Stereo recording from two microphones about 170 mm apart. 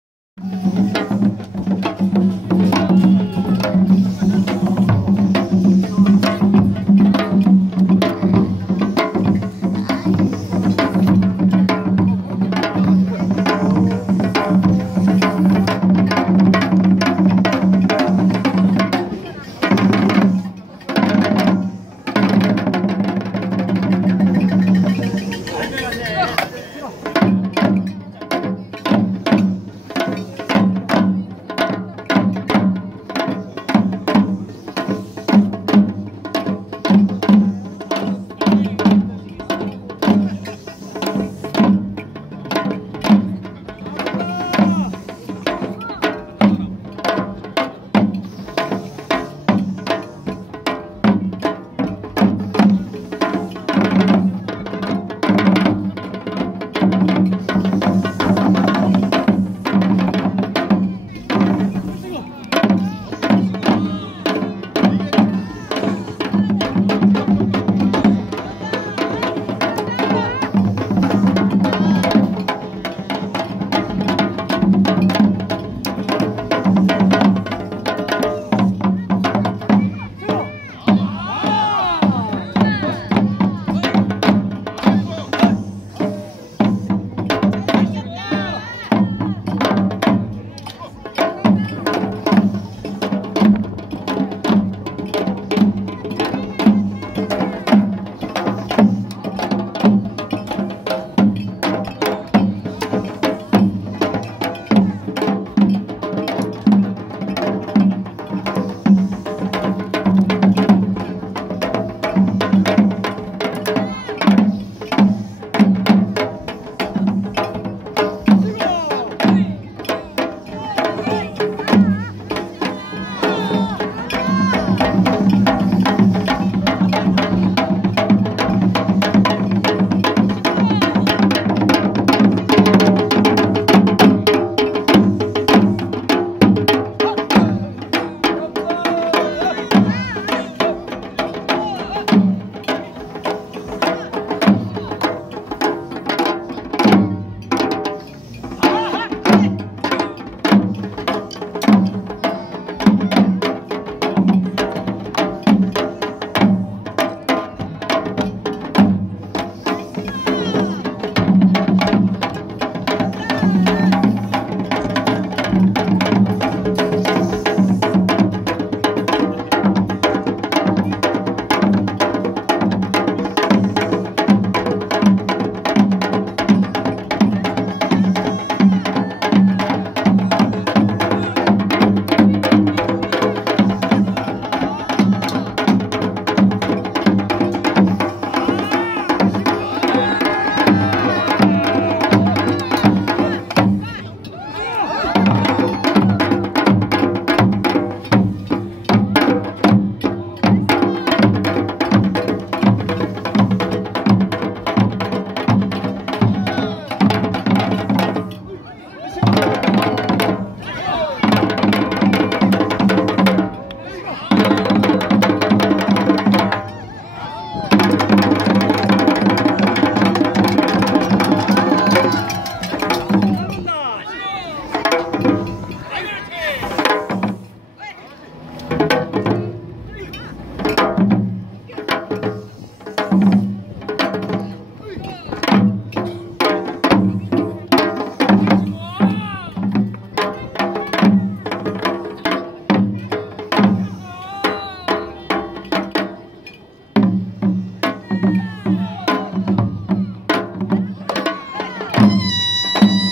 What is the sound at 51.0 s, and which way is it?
Music, 10° left (ahead or behind).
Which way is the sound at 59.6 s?
5° right (ahead or behind).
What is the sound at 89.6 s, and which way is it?
Music, 5° right (ahead or behind).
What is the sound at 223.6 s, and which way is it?
Music, 75° left (ahead or behind).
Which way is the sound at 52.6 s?
5° right (ahead or behind).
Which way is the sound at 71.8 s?
35° left (ahead or behind).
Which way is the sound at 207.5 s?
5° right (ahead or behind).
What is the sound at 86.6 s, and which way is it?
Music, 10° right (ahead or behind).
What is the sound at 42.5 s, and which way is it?
Music, 30° left (ahead or behind).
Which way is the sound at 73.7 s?
15° right (ahead or behind).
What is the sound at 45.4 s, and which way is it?
Music, 5° left (ahead or behind).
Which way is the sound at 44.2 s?
65° left (ahead or behind).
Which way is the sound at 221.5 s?
15° left (ahead or behind).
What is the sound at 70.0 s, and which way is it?
Music, 20° left (ahead or behind).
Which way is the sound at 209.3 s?
5° right (ahead or behind).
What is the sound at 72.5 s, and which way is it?
Music, 10° left (ahead or behind).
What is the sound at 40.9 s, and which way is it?
Music, 15° right (ahead or behind).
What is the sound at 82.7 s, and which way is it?
Music, 75° right (ahead or behind).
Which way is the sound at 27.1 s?
Centre (ahead or behind).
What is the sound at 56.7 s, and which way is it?
Music, centre (ahead or behind).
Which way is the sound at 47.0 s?
5° right (ahead or behind).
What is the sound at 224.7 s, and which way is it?
Music, 10° right (ahead or behind).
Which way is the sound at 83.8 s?
5° right (ahead or behind).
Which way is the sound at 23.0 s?
5° right (ahead or behind).